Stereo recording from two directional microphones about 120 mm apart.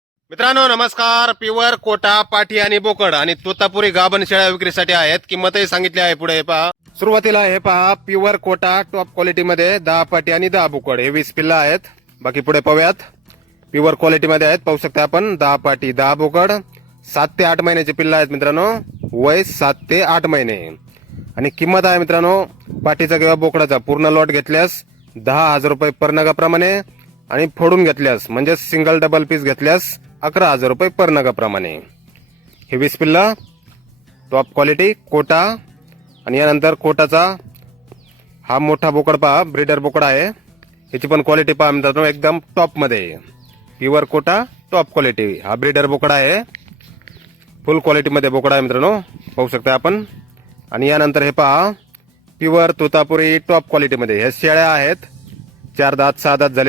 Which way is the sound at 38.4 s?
30° right (ahead or behind).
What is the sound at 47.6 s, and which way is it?
Speech, 20° right (ahead or behind).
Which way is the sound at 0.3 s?
5° right (ahead or behind).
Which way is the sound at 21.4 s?
20° right (ahead or behind).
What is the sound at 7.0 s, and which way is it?
A man's voice, 40° right (ahead or behind).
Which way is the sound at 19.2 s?
30° right (ahead or behind).